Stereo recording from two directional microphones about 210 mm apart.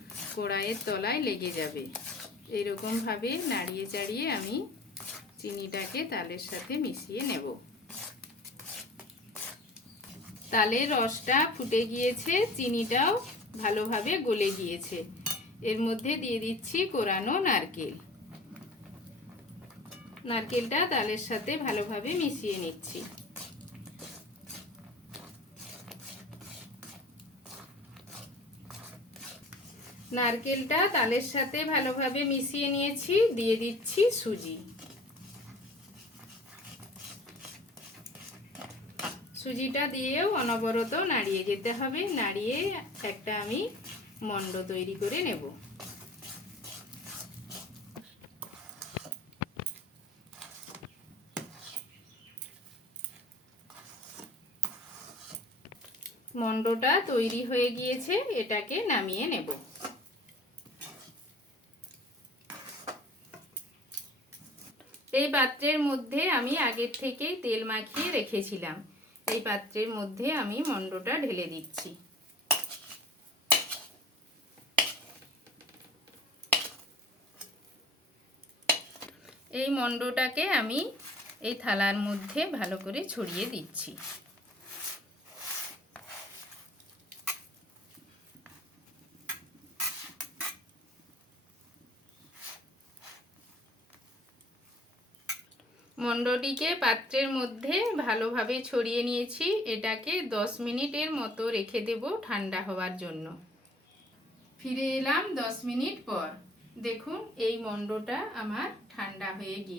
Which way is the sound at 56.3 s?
35° left (ahead or behind).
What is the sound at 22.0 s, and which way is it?
A woman's voice, 35° left (ahead or behind).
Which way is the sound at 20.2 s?
30° left (ahead or behind).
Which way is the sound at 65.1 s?
10° right (ahead or behind).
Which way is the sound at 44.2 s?
35° left (ahead or behind).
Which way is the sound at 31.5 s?
30° left (ahead or behind).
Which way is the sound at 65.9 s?
10° right (ahead or behind).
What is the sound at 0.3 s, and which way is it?
Speech, 50° left (ahead or behind).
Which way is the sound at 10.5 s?
40° left (ahead or behind).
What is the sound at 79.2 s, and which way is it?
Speech, 5° right (ahead or behind).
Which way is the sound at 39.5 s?
35° left (ahead or behind).